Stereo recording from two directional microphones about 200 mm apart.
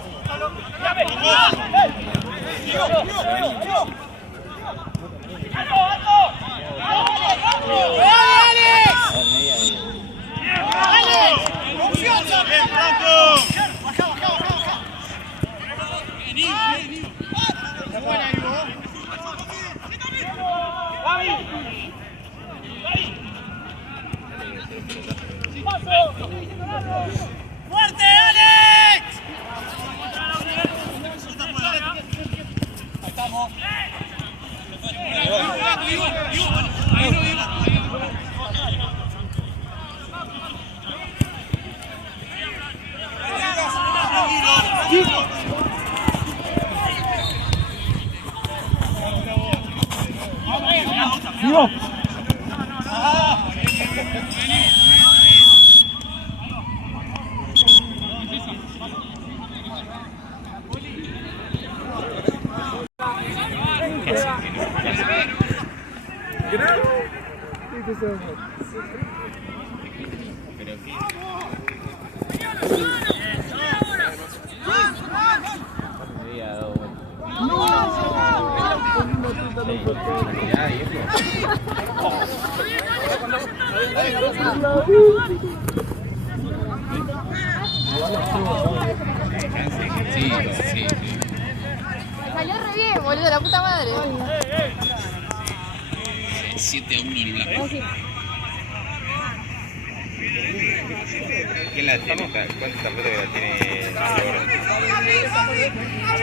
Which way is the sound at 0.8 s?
Centre (ahead or behind).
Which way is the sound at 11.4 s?
50° right (ahead or behind).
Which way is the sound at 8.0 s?
55° right (ahead or behind).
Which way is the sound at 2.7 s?
5° left (ahead or behind).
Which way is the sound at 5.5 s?
5° right (ahead or behind).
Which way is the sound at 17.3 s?
50° right (ahead or behind).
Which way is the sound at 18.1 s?
55° right (ahead or behind).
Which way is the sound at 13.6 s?
55° right (ahead or behind).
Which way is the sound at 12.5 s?
15° right (ahead or behind).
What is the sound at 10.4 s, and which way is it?
Run, 5° right (ahead or behind).